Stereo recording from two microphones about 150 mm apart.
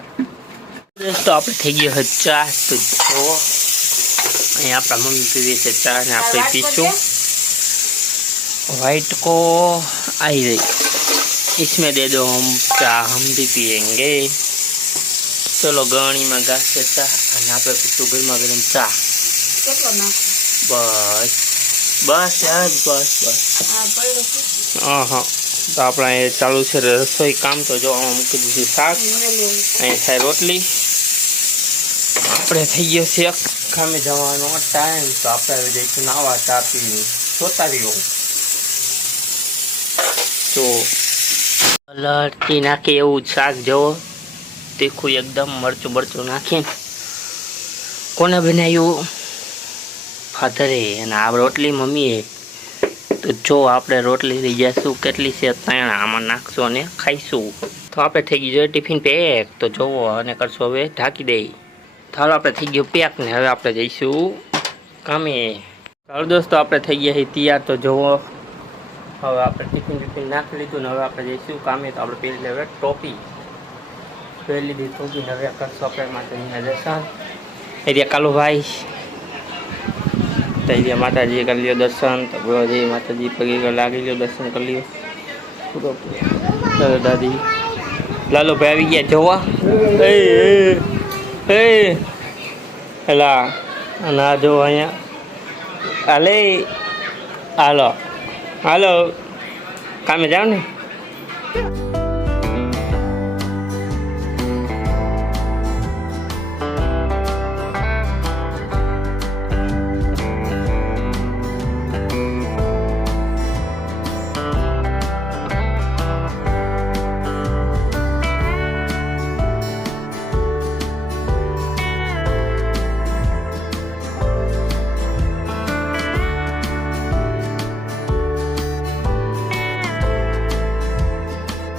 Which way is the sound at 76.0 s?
5° right (ahead or behind).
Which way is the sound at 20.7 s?
10° left (ahead or behind).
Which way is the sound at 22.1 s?
20° left (ahead or behind).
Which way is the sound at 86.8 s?
Centre (ahead or behind).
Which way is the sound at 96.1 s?
20° left (ahead or behind).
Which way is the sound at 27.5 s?
15° left (ahead or behind).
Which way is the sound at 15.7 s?
15° left (ahead or behind).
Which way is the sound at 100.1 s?
Centre (ahead or behind).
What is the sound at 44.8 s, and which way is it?
Speech, centre (ahead or behind).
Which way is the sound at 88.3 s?
Centre (ahead or behind).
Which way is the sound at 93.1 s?
10° right (ahead or behind).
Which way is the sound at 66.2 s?
Centre (ahead or behind).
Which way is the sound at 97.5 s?
Centre (ahead or behind).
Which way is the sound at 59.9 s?
20° left (ahead or behind).